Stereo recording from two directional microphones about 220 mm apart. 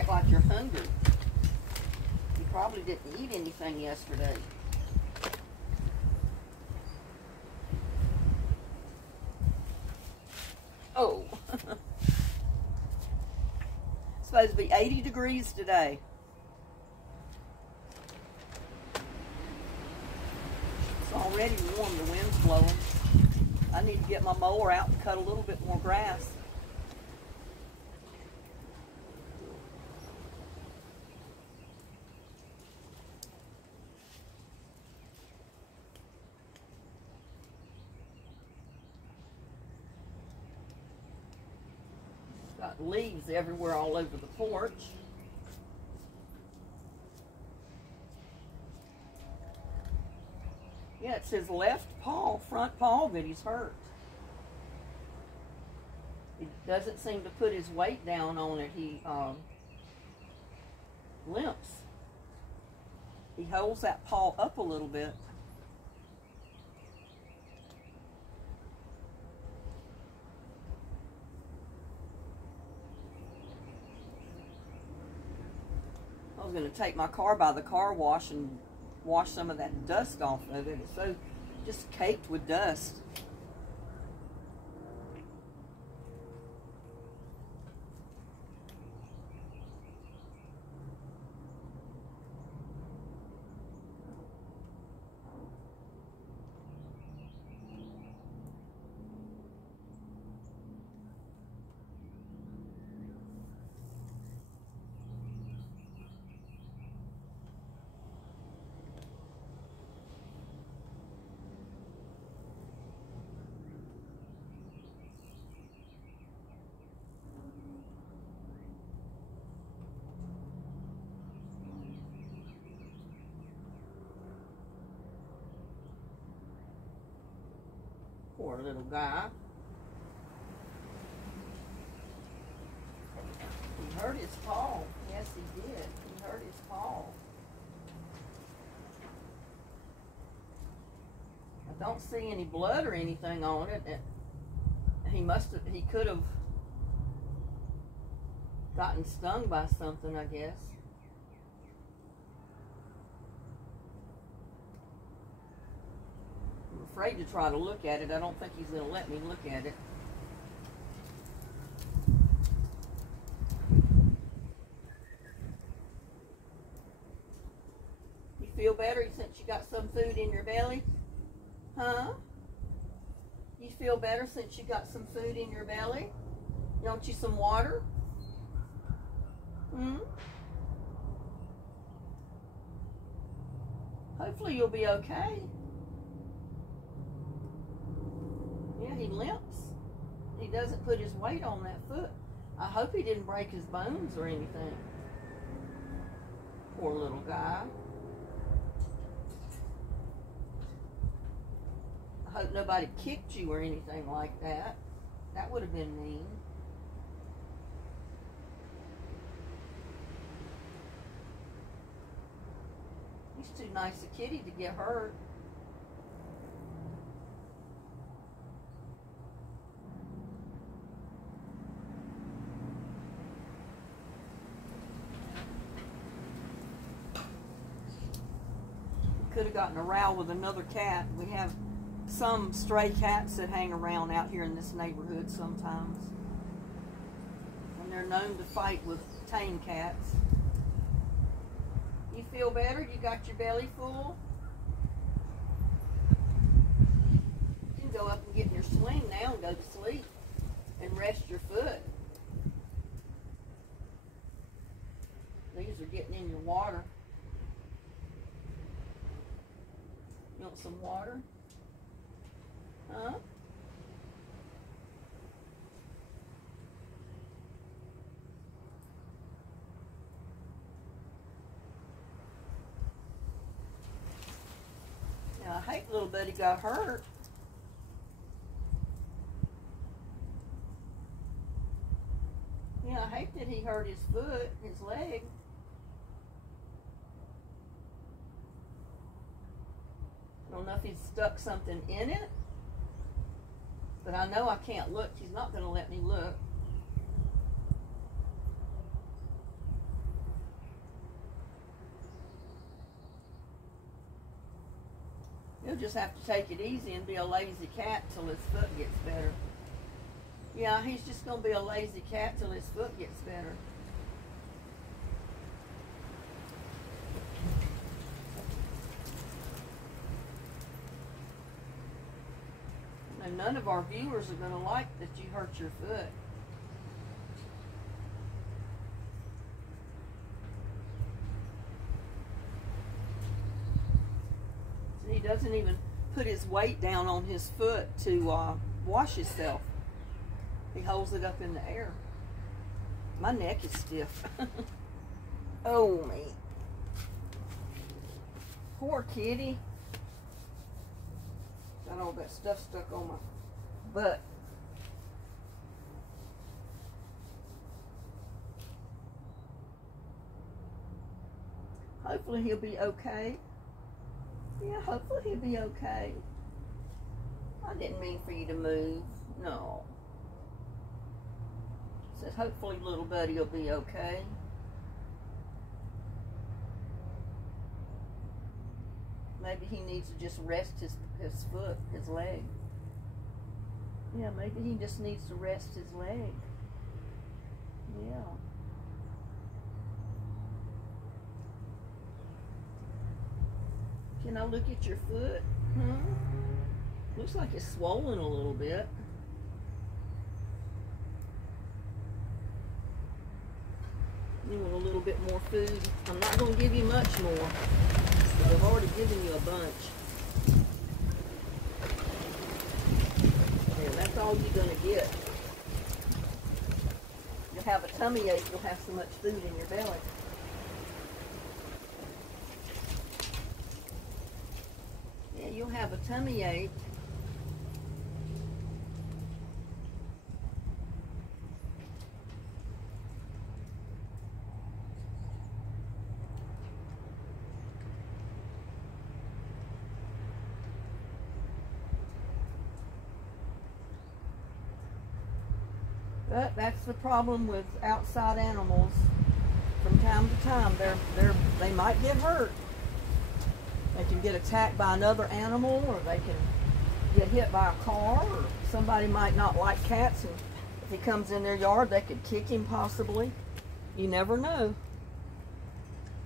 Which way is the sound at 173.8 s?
10° right (ahead or behind).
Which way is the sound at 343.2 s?
10° right (ahead or behind).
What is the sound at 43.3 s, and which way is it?
Speech, 5° right (ahead or behind).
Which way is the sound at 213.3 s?
10° right (ahead or behind).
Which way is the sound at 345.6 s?
5° right (ahead or behind).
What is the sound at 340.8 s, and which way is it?
Speech, 10° right (ahead or behind).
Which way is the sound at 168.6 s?
10° right (ahead or behind).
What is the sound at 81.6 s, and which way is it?
Speech, 10° right (ahead or behind).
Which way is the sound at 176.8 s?
10° right (ahead or behind).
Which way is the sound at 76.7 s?
10° right (ahead or behind).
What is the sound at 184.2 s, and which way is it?
A woman's voice, 10° right (ahead or behind).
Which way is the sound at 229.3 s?
10° right (ahead or behind).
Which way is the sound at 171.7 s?
10° right (ahead or behind).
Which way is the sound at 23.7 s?
10° right (ahead or behind).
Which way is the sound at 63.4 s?
10° right (ahead or behind).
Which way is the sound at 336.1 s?
10° right (ahead or behind).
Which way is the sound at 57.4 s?
10° right (ahead or behind).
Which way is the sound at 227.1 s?
35° right (ahead or behind).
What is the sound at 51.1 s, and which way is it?
Speech, 10° right (ahead or behind).